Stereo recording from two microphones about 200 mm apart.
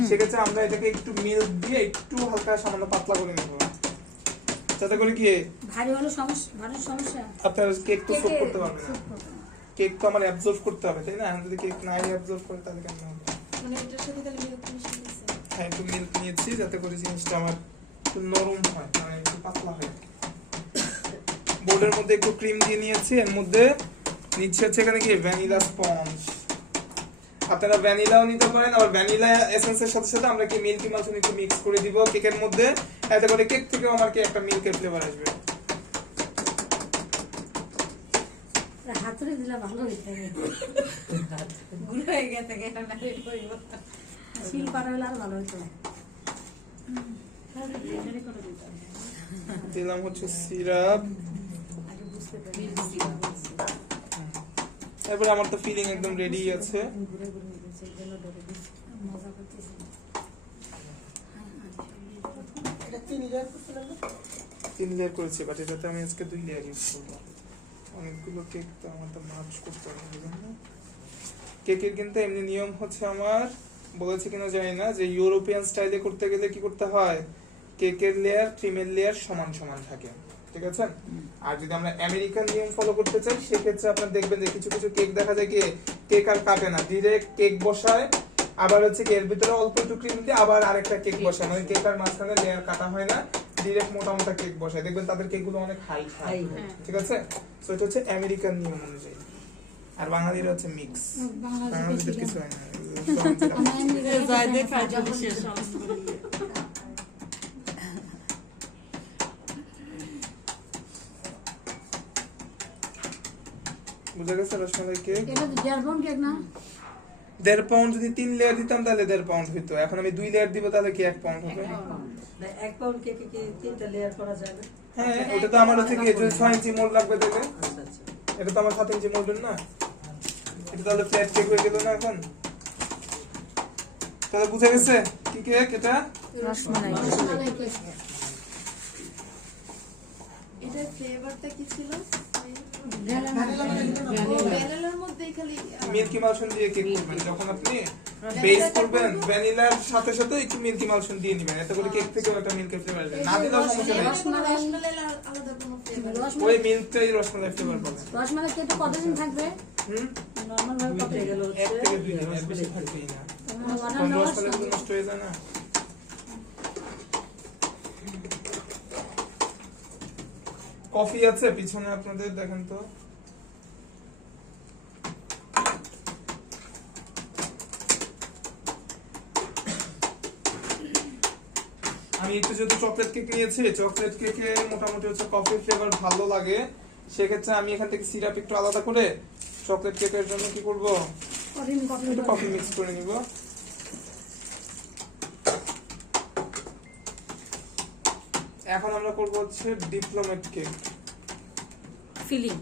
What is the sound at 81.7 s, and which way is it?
A man's voice, 20° right (ahead or behind).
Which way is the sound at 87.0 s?
15° right (ahead or behind).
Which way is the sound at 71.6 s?
35° right (ahead or behind).